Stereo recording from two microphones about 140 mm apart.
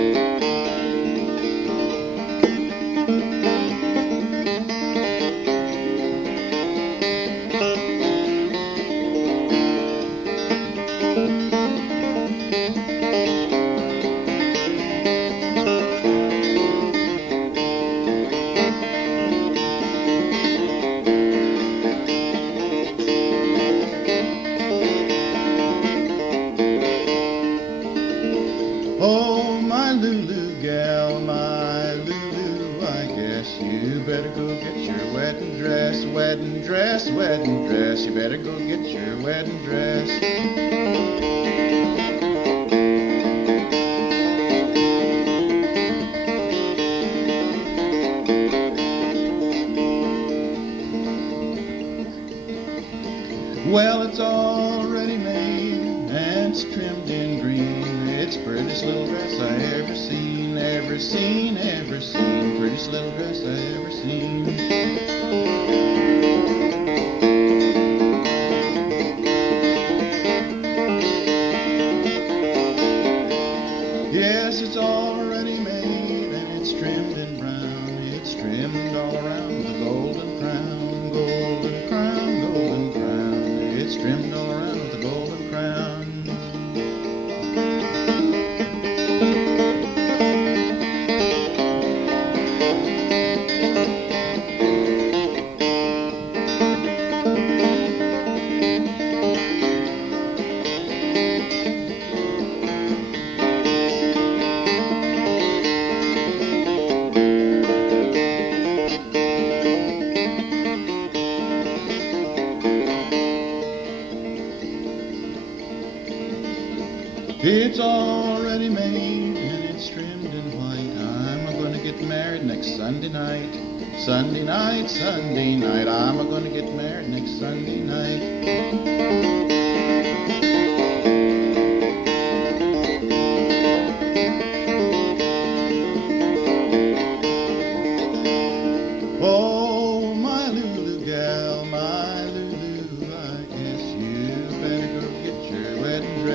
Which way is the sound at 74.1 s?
25° right (ahead or behind).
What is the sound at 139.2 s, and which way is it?
Music, 20° right (ahead or behind).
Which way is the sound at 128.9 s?
35° right (ahead or behind).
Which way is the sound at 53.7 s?
25° right (ahead or behind).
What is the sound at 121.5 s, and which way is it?
Music, 25° right (ahead or behind).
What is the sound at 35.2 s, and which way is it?
Music, 25° right (ahead or behind).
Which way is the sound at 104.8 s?
35° right (ahead or behind).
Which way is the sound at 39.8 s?
25° right (ahead or behind).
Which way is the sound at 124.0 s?
25° right (ahead or behind).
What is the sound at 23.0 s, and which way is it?
Music, 35° right (ahead or behind).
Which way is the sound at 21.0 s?
35° right (ahead or behind).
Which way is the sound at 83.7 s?
25° right (ahead or behind).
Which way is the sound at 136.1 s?
30° right (ahead or behind).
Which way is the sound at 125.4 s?
25° right (ahead or behind).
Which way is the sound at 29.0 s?
30° right (ahead or behind).